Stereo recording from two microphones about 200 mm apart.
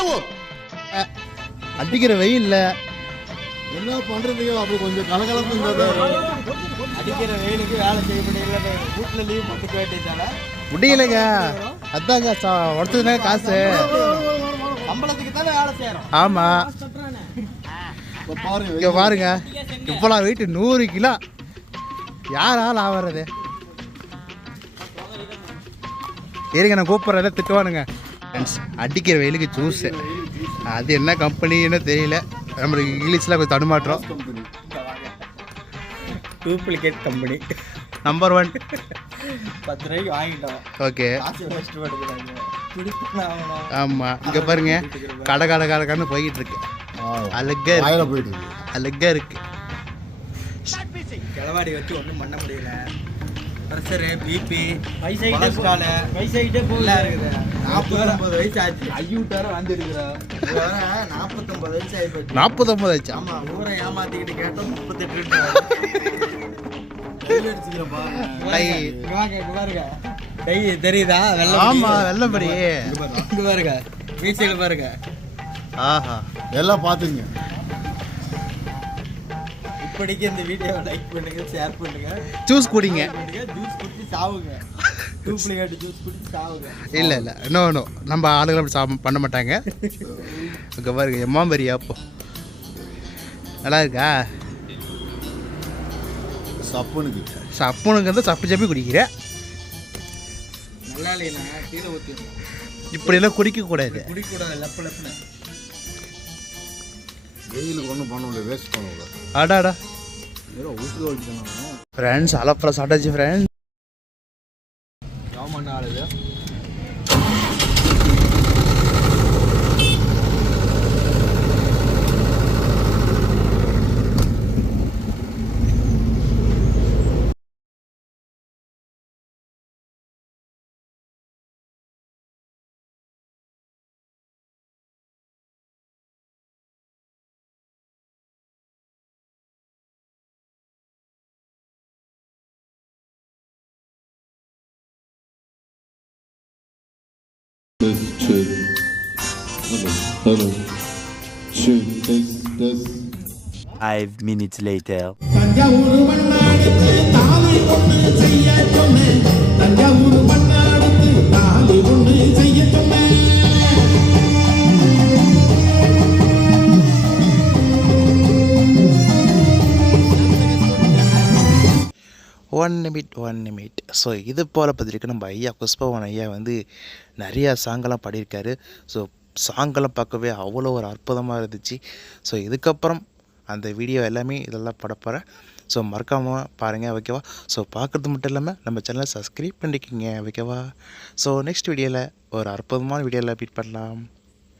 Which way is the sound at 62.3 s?
5° right (ahead or behind).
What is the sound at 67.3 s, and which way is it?
Speech, centre (ahead or behind).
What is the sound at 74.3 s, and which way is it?
Speech, 70° right (ahead or behind).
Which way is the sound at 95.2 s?
Centre (ahead or behind).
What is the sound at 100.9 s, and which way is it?
Speech, centre (ahead or behind).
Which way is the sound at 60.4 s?
Centre (ahead or behind).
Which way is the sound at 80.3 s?
5° right (ahead or behind).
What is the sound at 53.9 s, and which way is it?
Speech, 65° right (ahead or behind).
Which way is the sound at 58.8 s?
Centre (ahead or behind).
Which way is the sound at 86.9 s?
Centre (ahead or behind).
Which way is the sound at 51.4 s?
65° right (ahead or behind).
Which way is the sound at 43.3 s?
Centre (ahead or behind).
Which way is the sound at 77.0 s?
Centre (ahead or behind).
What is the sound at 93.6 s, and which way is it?
Speech, 5° right (ahead or behind).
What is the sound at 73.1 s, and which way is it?
Speech, 45° right (ahead or behind).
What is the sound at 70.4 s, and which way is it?
Speech, 45° right (ahead or behind).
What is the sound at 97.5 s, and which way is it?
Speech, 5° right (ahead or behind).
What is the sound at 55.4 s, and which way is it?
Speech, 40° right (ahead or behind).